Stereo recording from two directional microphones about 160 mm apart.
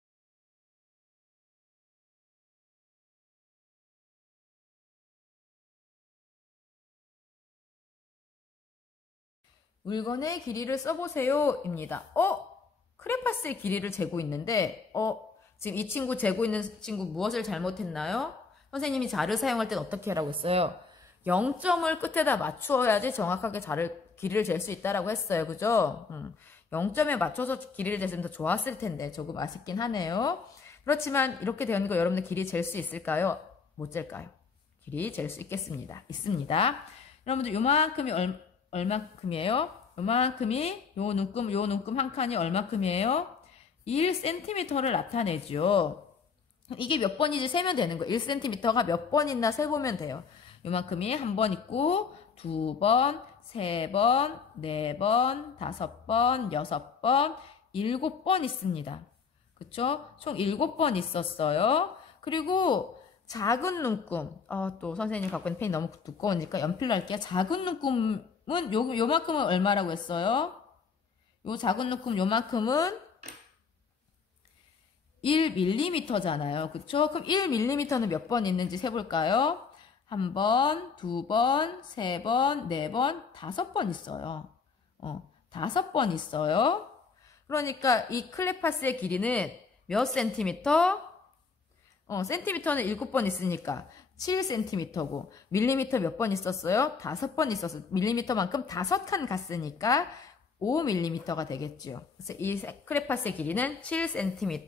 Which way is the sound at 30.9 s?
15° left (ahead or behind).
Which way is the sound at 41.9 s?
40° left (ahead or behind).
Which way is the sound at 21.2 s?
10° right (ahead or behind).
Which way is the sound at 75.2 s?
35° left (ahead or behind).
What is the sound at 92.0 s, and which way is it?
A woman's voice, 20° left (ahead or behind).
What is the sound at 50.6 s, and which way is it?
Speech, 35° left (ahead or behind).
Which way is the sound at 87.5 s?
20° left (ahead or behind).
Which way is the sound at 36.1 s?
35° left (ahead or behind).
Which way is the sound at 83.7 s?
30° left (ahead or behind).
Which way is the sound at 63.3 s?
20° left (ahead or behind).